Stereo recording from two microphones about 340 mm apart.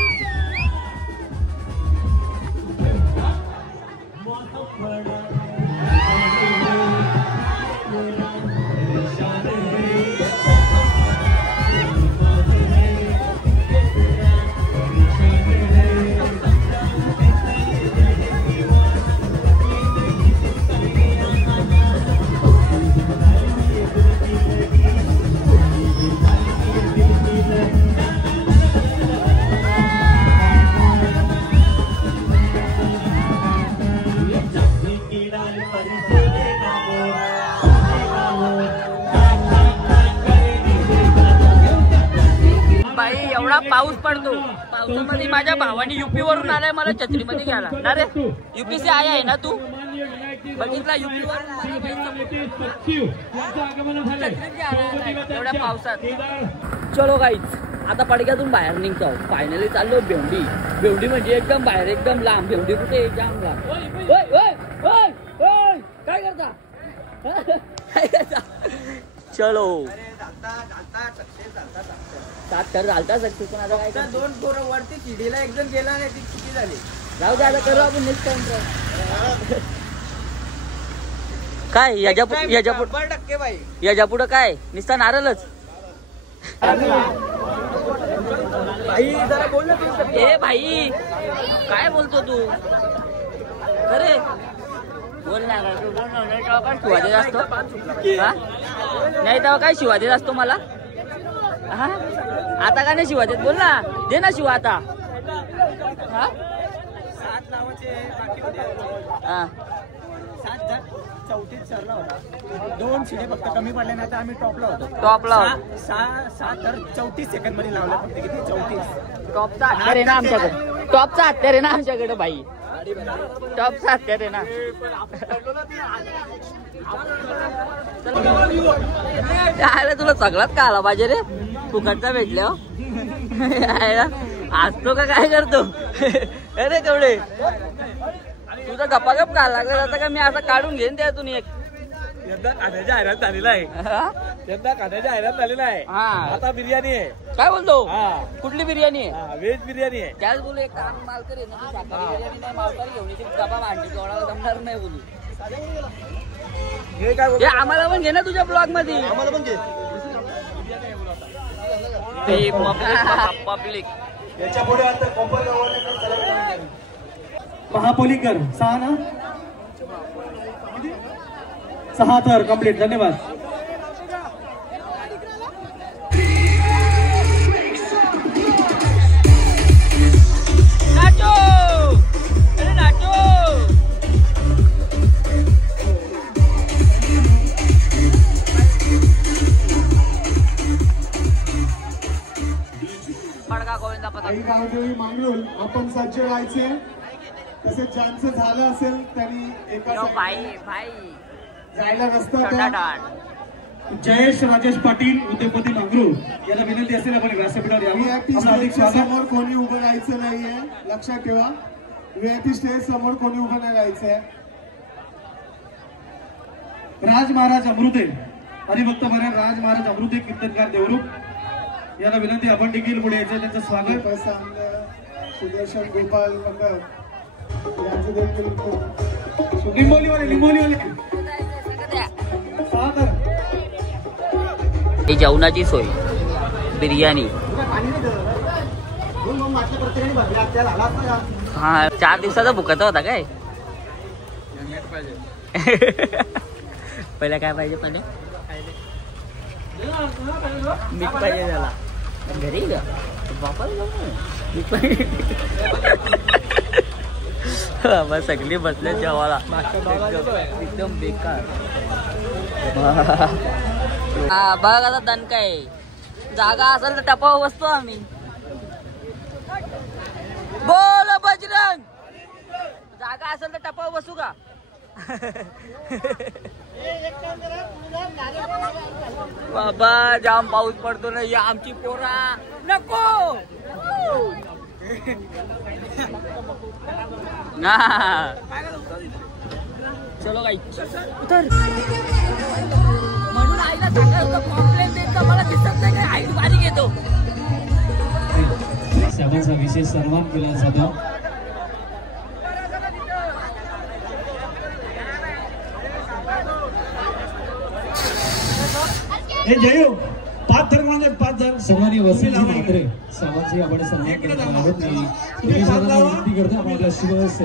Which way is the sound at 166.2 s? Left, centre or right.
Centre.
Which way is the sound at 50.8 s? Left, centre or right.
Right.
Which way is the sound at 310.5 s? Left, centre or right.
Centre.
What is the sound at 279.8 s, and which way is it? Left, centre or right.
Speech, centre.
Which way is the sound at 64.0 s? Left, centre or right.
Right.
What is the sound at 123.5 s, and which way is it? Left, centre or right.
A man's voice, centre.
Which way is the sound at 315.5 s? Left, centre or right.
Left.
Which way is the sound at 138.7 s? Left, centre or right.
Centre.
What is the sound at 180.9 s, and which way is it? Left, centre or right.
Music, centre.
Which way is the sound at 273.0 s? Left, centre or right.
Centre.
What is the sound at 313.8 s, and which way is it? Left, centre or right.
A man's voice, left.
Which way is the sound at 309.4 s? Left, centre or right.
Centre.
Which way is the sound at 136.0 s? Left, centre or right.
Centre.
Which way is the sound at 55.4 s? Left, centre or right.
Centre.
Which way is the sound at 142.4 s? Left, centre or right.
Right.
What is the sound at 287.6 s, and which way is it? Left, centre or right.
Speech, centre.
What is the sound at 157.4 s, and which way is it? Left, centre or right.
Speech, centre.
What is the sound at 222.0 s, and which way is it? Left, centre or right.
A man's voice, left.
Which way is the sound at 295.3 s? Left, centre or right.
Centre.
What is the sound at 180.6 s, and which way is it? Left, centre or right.
Music, left.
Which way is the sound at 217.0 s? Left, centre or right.
Left.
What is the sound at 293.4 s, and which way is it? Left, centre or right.
Music, centre.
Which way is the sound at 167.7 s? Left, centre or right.
Centre.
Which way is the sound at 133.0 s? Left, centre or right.
Centre.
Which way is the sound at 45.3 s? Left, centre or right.
Centre.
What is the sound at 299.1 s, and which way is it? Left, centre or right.
Music, left.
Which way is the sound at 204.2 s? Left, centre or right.
Left.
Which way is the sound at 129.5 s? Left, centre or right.
Centre.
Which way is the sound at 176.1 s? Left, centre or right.
Right.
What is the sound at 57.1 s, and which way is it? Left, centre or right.
Speech, right.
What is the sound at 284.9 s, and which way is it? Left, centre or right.
A man's voice, right.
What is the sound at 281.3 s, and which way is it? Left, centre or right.
A man's voice, right.